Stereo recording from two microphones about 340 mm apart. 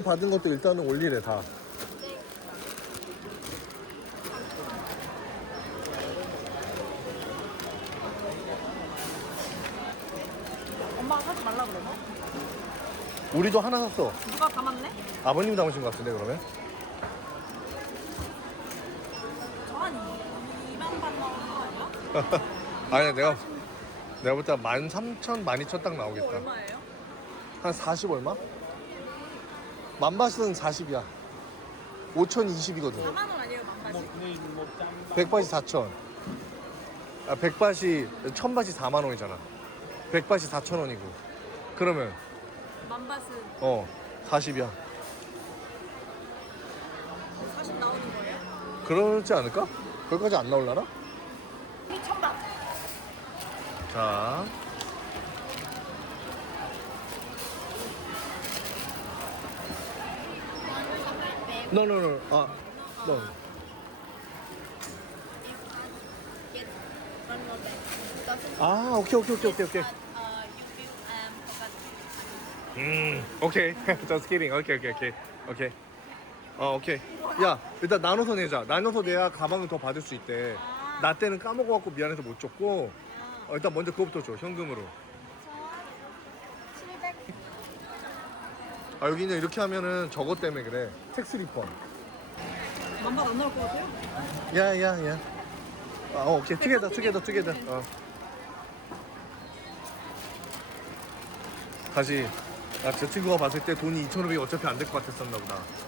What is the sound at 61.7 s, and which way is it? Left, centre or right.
Speech, right.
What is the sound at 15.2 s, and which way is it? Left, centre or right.
Speech, centre.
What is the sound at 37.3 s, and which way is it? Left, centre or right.
Speech, centre.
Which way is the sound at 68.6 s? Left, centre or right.
Centre.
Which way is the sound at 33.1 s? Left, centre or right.
Right.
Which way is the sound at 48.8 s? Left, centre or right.
Centre.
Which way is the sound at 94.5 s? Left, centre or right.
Centre.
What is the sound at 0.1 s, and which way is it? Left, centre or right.
Speech, centre.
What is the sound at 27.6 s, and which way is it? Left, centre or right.
A man's voice, centre.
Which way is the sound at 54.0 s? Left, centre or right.
Centre.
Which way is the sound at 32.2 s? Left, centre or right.
Centre.